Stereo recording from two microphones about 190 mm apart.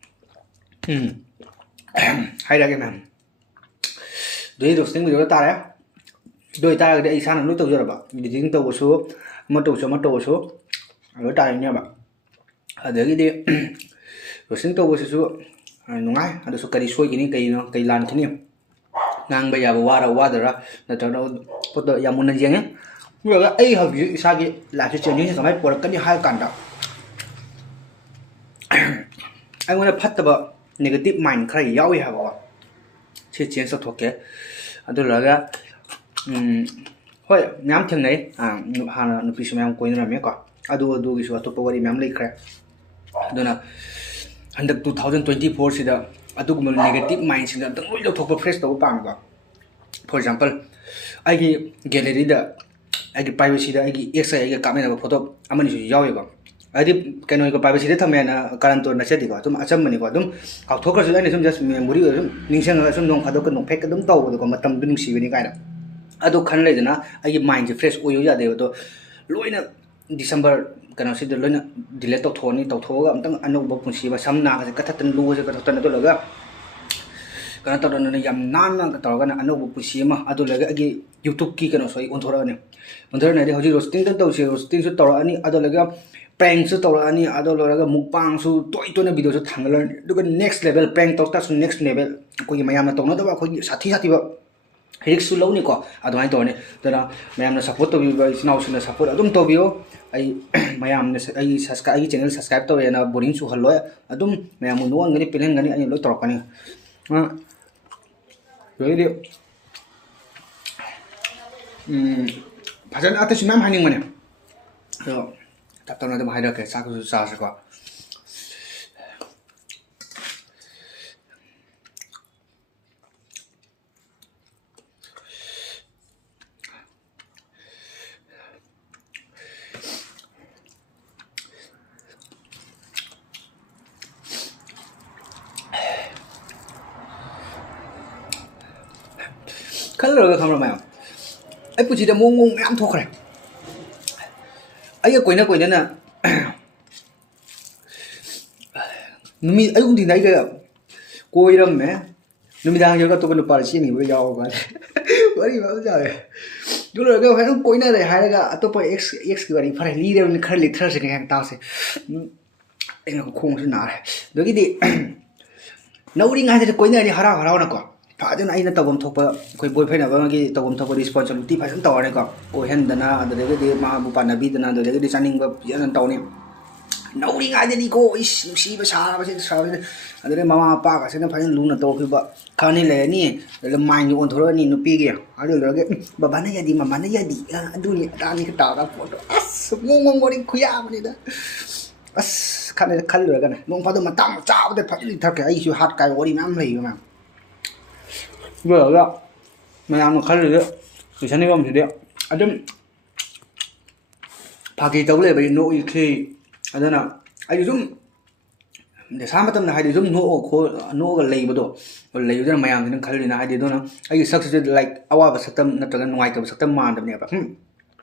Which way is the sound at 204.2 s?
50° left (ahead or behind).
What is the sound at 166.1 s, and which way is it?
Speech, 45° left (ahead or behind).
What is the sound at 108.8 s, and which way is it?
Speech, 55° left (ahead or behind).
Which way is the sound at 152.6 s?
50° left (ahead or behind).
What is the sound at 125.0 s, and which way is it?
Owl, 55° left (ahead or behind).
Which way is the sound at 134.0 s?
50° left (ahead or behind).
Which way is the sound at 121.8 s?
55° left (ahead or behind).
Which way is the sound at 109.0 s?
55° left (ahead or behind).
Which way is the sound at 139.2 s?
50° left (ahead or behind).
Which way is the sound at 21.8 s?
55° left (ahead or behind).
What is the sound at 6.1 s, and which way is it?
Speech, 50° left (ahead or behind).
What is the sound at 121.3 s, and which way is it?
Tick, 55° left (ahead or behind).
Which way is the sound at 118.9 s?
55° left (ahead or behind).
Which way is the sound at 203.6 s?
55° left (ahead or behind).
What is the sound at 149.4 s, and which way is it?
Speech, 55° left (ahead or behind).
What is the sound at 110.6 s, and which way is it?
Finger snapping, 50° left (ahead or behind).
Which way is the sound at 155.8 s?
55° left (ahead or behind).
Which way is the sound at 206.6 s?
55° left (ahead or behind).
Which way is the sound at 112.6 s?
55° left (ahead or behind).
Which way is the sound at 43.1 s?
25° left (ahead or behind).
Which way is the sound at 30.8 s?
55° left (ahead or behind).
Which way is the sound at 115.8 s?
55° left (ahead or behind).